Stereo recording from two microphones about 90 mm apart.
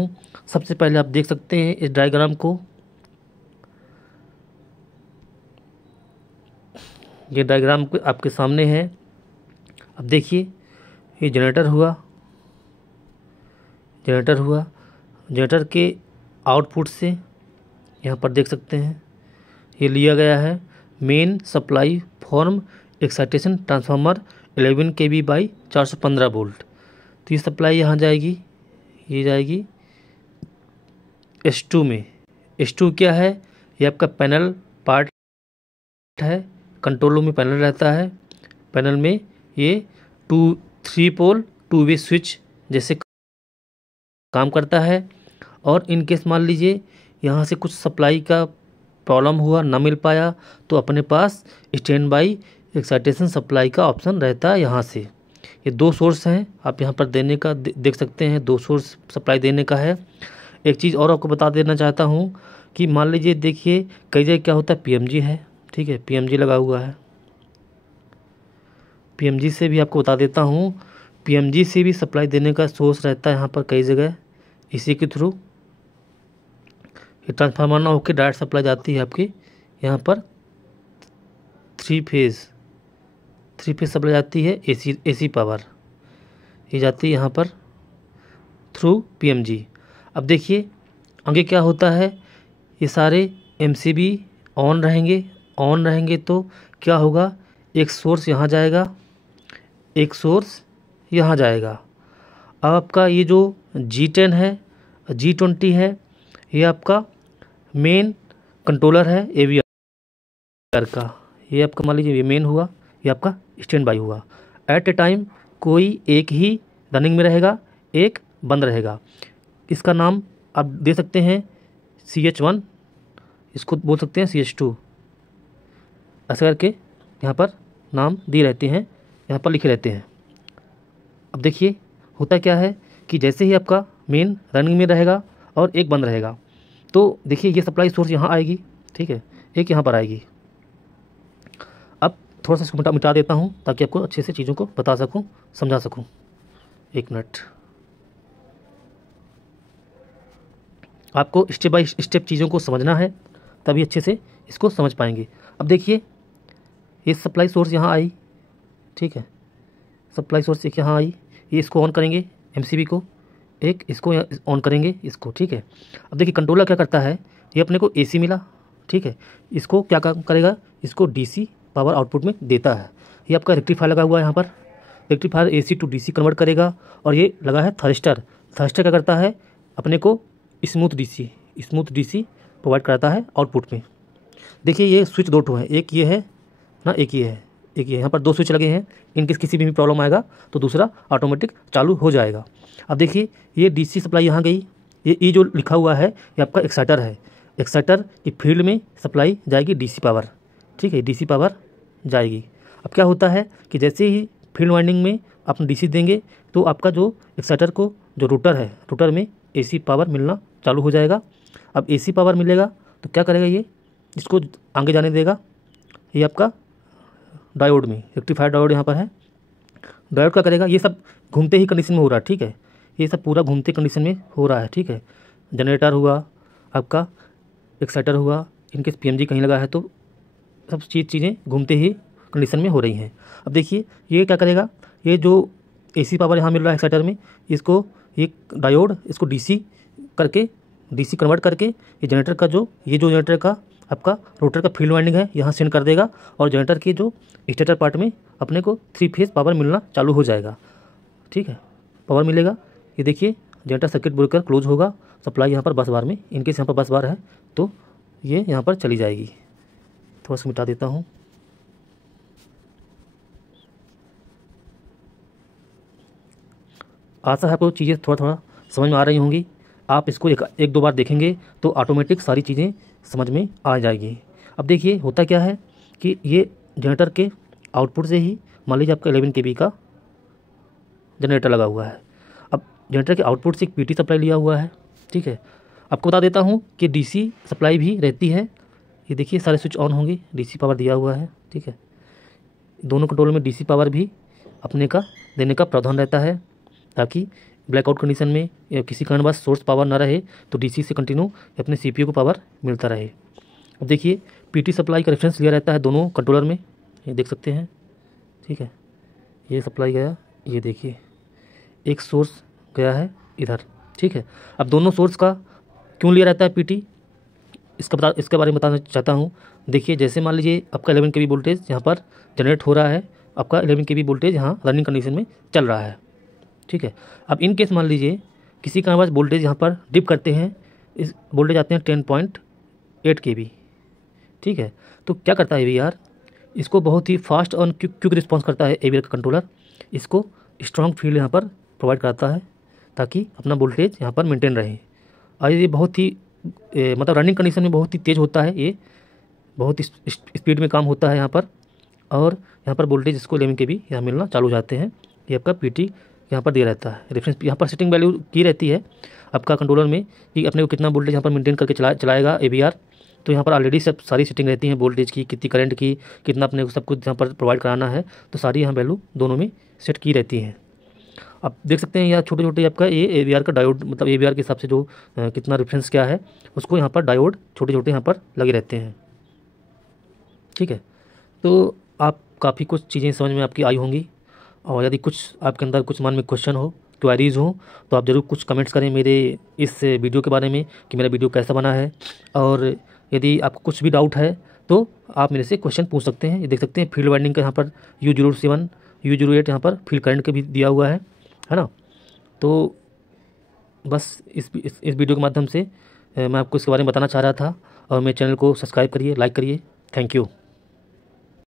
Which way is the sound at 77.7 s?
10° right (ahead or behind).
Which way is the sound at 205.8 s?
20° left (ahead or behind).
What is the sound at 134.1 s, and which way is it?
Speech, 5° right (ahead or behind).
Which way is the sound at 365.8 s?
15° left (ahead or behind).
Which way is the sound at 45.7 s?
Centre (ahead or behind).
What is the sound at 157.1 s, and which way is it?
Speech, 20° left (ahead or behind).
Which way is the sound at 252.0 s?
25° left (ahead or behind).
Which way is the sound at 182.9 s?
25° left (ahead or behind).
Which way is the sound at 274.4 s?
20° left (ahead or behind).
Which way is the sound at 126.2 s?
20° left (ahead or behind).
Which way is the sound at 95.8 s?
5° left (ahead or behind).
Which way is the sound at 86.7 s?
5° left (ahead or behind).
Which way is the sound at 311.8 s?
10° left (ahead or behind).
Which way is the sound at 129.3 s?
15° left (ahead or behind).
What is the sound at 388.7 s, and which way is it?
Speech, 20° left (ahead or behind).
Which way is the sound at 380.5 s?
15° left (ahead or behind).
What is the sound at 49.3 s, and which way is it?
Speech, 15° right (ahead or behind).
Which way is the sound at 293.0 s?
15° left (ahead or behind).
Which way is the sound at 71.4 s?
10° left (ahead or behind).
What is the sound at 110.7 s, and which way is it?
Speech, 10° left (ahead or behind).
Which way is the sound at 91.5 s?
5° left (ahead or behind).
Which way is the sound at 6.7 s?
Centre (ahead or behind).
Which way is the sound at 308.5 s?
20° left (ahead or behind).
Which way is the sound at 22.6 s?
Centre (ahead or behind).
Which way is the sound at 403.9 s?
15° left (ahead or behind).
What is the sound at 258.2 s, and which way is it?
Speech, 35° left (ahead or behind).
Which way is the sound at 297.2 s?
20° left (ahead or behind).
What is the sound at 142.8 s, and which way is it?
Speech, 25° left (ahead or behind).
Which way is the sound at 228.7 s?
20° left (ahead or behind).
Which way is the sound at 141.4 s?
20° left (ahead or behind).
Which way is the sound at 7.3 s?
20° left (ahead or behind).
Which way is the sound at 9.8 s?
20° left (ahead or behind).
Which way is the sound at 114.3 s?
20° left (ahead or behind).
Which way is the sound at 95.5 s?
15° right (ahead or behind).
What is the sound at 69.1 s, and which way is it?
Speech, 10° left (ahead or behind).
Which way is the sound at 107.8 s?
15° left (ahead or behind).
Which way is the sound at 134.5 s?
15° left (ahead or behind).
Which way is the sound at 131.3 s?
20° left (ahead or behind).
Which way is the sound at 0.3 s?
20° left (ahead or behind).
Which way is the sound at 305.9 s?
Centre (ahead or behind).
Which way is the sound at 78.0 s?
Centre (ahead or behind).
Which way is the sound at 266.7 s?
25° left (ahead or behind).